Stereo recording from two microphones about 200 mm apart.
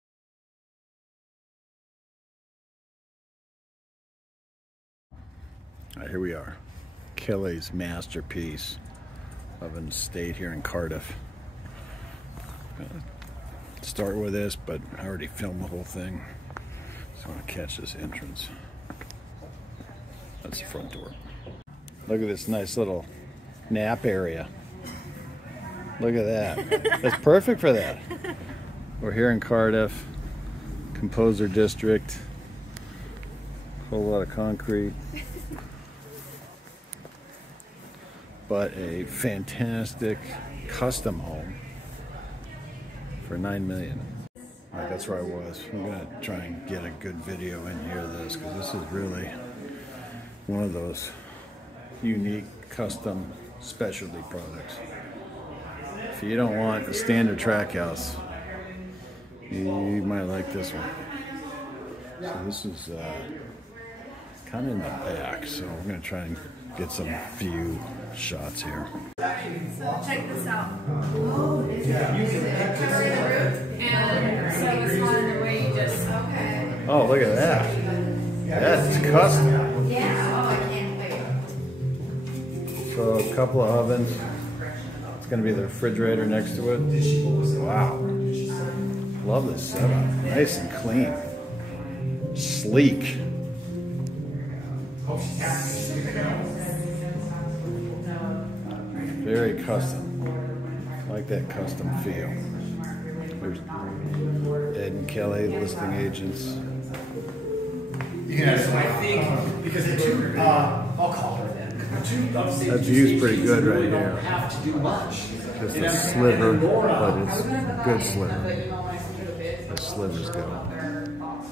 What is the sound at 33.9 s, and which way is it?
Speech, 15° left (ahead or behind).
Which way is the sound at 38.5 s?
Centre (ahead or behind).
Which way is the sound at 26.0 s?
Centre (ahead or behind).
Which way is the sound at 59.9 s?
5° left (ahead or behind).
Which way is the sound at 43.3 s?
5° left (ahead or behind).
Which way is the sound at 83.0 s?
10° left (ahead or behind).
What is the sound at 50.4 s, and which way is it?
Speech, 15° left (ahead or behind).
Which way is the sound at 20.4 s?
5° left (ahead or behind).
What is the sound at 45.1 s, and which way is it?
Speech, 5° right (ahead or behind).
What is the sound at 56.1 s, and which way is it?
Speech, centre (ahead or behind).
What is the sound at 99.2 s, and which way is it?
Music, centre (ahead or behind).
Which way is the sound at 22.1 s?
Centre (ahead or behind).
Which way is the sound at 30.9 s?
Centre (ahead or behind).